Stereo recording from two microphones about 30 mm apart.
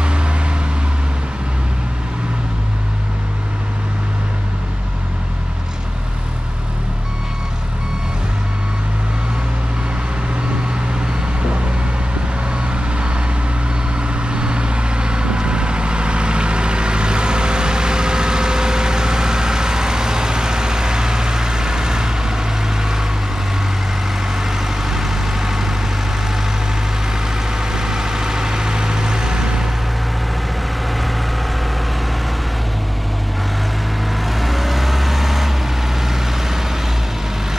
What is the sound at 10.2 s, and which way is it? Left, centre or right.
Vehicle, right.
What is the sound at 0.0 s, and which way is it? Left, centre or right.
Vehicle, right.